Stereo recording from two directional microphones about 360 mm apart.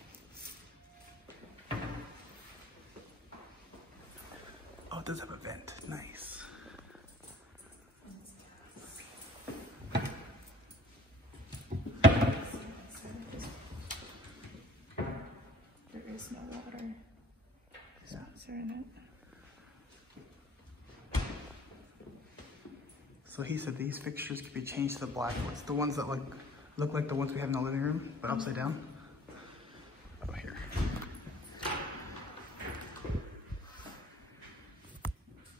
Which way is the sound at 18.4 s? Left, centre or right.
Right.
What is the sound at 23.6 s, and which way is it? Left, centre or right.
A man's voice, centre.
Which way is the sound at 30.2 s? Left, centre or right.
Centre.